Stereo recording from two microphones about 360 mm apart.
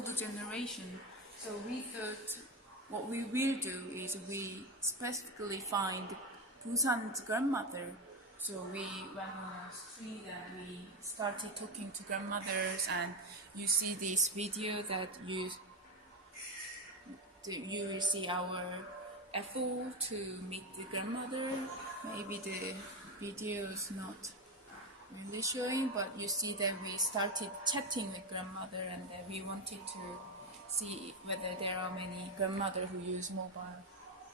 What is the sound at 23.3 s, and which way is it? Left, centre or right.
A woman's voice, centre.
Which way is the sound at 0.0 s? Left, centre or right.
Centre.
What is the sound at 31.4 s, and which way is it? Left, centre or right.
A woman's voice, centre.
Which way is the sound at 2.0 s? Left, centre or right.
Centre.